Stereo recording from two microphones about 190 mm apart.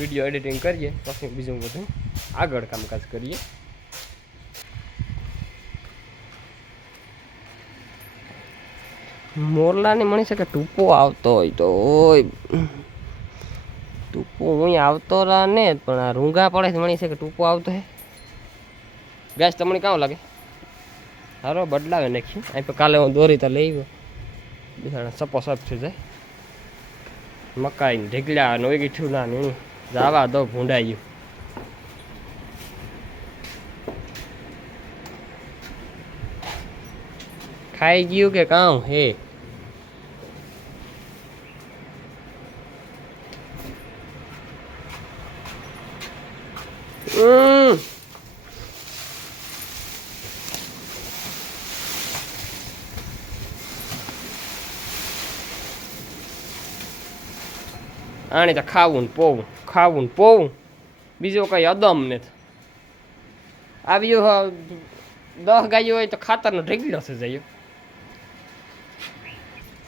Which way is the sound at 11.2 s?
35° right (ahead or behind).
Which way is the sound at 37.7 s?
5° right (ahead or behind).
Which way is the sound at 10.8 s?
15° right (ahead or behind).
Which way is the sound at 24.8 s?
20° right (ahead or behind).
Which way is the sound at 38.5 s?
25° right (ahead or behind).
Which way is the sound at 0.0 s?
Centre (ahead or behind).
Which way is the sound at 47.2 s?
30° right (ahead or behind).